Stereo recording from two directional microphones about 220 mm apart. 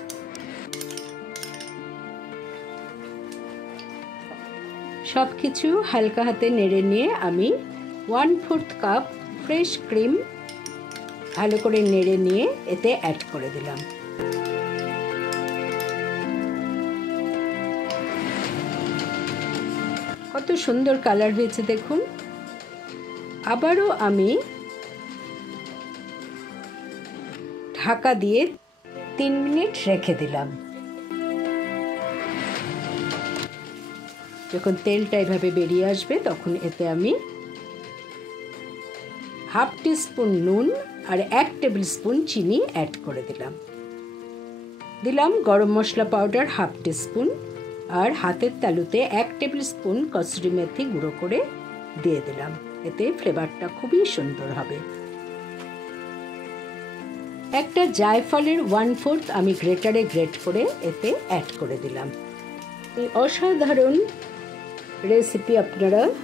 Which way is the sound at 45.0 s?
Centre (ahead or behind).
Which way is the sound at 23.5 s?
Centre (ahead or behind).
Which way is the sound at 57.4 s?
Centre (ahead or behind).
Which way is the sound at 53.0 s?
Centre (ahead or behind).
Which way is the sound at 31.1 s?
40° left (ahead or behind).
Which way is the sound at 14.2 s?
45° left (ahead or behind).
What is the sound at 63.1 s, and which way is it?
Speech, 5° right (ahead or behind).